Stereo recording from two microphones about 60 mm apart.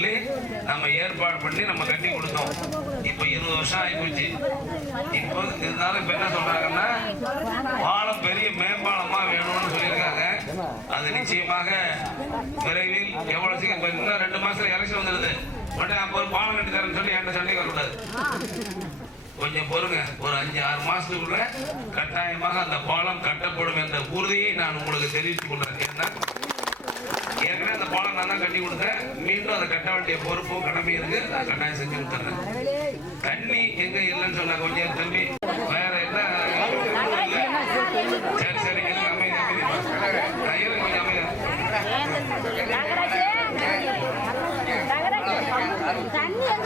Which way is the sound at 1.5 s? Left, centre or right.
Left.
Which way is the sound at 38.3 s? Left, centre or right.
Left.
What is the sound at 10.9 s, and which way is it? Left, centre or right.
A man's voice, left.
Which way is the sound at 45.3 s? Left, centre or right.
Left.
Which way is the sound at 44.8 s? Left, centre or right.
Left.